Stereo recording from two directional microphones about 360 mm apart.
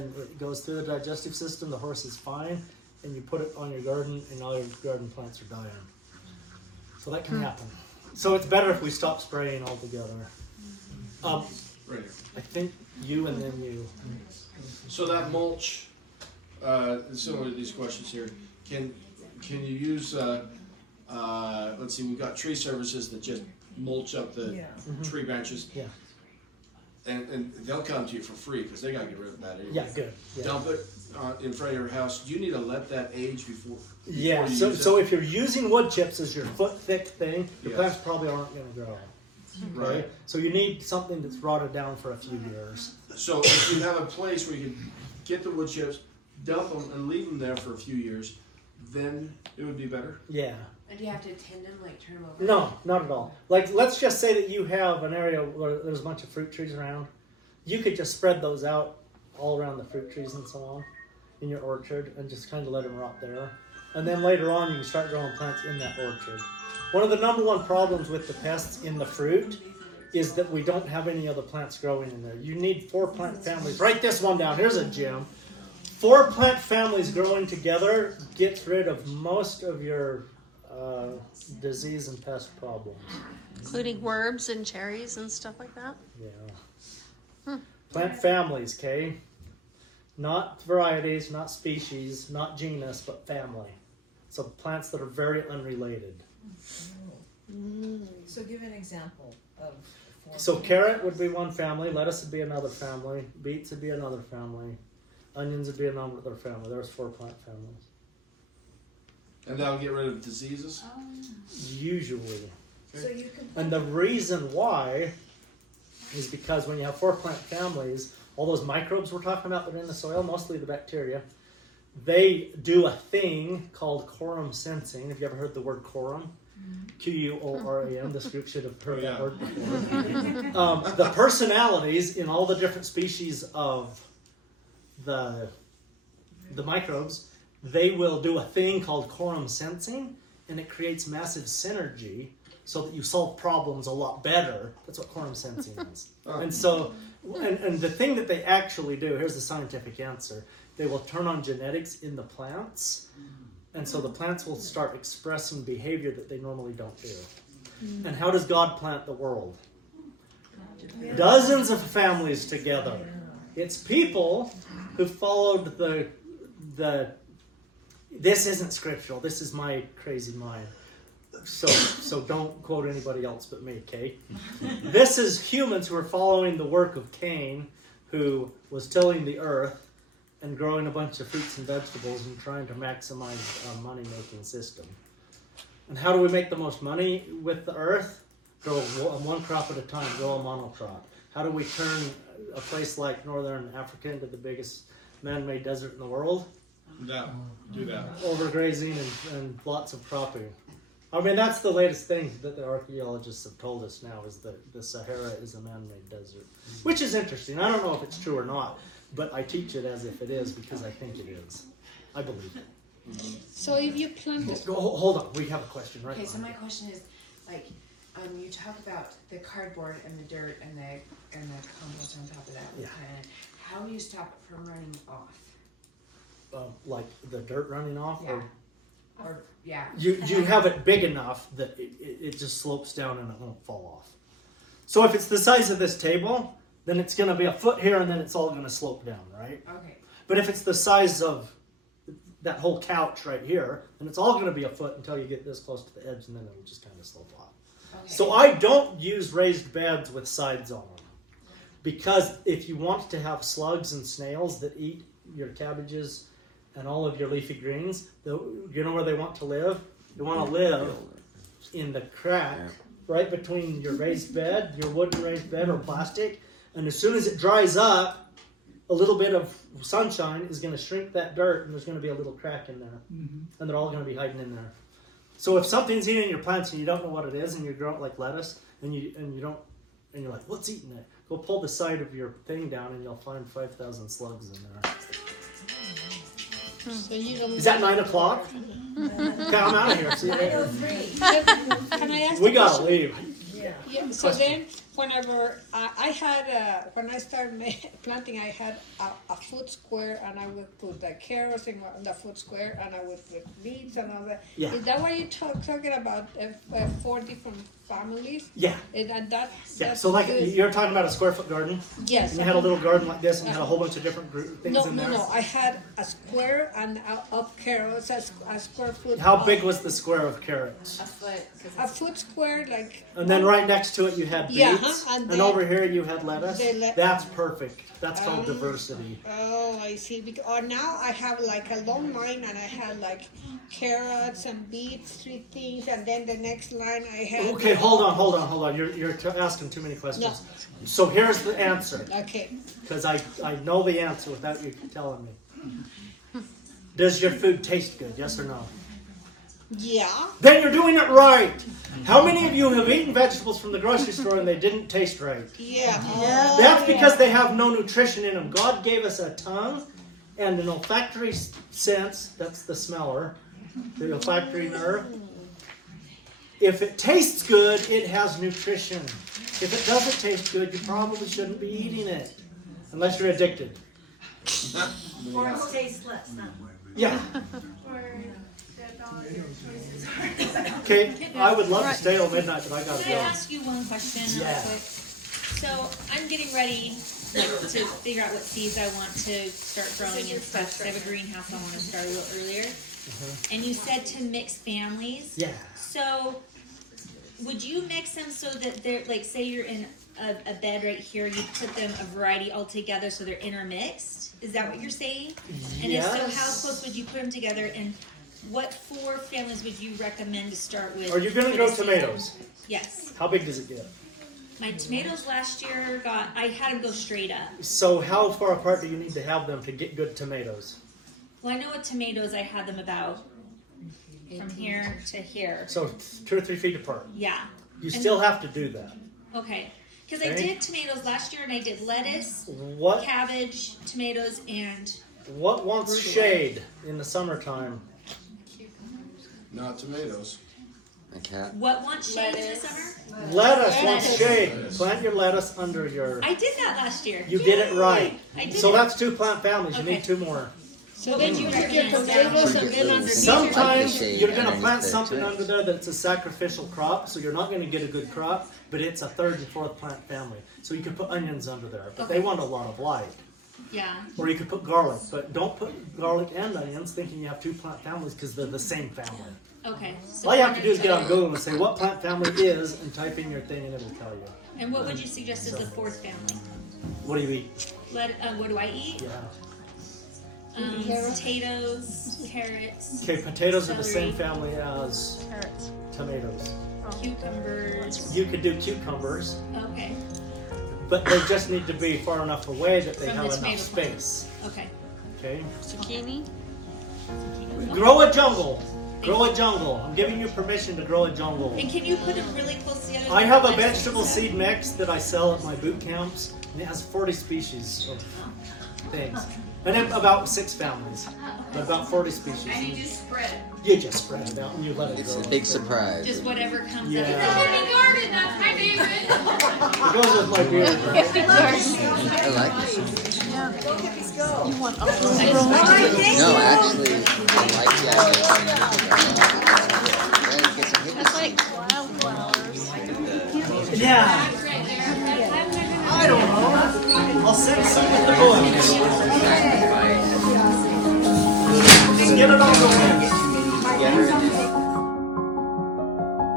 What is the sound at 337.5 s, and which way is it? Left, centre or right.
A man's voice, centre.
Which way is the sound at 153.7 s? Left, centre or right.
Centre.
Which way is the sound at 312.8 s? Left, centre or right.
Centre.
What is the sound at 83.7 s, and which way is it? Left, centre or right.
A woman's voice, centre.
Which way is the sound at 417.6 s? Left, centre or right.
Centre.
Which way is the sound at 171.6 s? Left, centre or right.
Centre.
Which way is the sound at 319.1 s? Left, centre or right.
Centre.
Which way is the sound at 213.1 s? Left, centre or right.
Centre.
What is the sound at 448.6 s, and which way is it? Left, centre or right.
Speech, centre.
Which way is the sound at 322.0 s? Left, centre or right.
Centre.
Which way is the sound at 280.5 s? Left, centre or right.
Centre.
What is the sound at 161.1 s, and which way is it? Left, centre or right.
Speech, centre.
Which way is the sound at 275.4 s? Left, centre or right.
Centre.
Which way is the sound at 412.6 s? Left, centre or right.
Left.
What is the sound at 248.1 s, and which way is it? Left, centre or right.
Speech, centre.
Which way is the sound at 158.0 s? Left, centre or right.
Centre.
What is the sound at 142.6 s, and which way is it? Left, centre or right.
Speech, centre.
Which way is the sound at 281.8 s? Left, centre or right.
Centre.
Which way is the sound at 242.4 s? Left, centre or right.
Centre.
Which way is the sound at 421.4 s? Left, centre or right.
Centre.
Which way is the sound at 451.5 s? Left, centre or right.
Centre.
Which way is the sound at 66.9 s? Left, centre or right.
Centre.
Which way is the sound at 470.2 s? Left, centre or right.
Centre.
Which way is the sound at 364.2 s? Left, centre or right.
Centre.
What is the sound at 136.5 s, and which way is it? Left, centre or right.
Speech, centre.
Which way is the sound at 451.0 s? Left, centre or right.
Centre.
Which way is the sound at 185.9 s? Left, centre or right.
Centre.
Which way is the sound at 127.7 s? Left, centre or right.
Centre.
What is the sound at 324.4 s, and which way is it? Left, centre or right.
A woman's voice, centre.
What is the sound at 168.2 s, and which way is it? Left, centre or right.
Speech, centre.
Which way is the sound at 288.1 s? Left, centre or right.
Centre.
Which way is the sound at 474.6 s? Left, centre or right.
Centre.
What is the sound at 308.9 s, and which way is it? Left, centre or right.
A woman's voice, centre.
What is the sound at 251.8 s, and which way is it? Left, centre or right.
Speech, centre.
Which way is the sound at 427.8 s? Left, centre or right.
Centre.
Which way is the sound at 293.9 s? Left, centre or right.
Centre.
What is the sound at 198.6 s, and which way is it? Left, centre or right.
Speech, centre.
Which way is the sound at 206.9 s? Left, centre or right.
Centre.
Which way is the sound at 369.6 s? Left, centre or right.
Centre.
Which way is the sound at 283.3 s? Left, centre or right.
Centre.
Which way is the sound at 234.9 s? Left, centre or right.
Centre.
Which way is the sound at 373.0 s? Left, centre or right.
Centre.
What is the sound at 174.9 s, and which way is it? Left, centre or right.
Speech, centre.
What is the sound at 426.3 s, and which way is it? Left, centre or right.
Speech, centre.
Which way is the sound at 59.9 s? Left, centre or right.
Centre.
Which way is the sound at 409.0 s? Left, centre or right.
Centre.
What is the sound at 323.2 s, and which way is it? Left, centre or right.
A man's voice, centre.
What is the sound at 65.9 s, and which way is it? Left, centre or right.
Speech, right.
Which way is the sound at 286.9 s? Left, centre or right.
Centre.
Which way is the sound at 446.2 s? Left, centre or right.
Centre.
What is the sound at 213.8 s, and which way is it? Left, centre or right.
Speech, centre.